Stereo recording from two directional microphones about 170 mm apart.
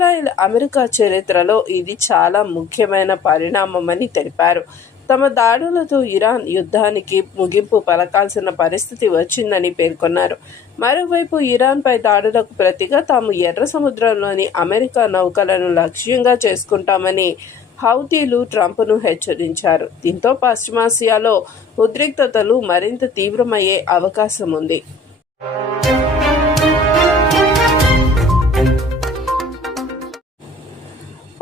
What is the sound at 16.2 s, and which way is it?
A woman's voice, 15° left (ahead or behind).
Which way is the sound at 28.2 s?
Centre (ahead or behind).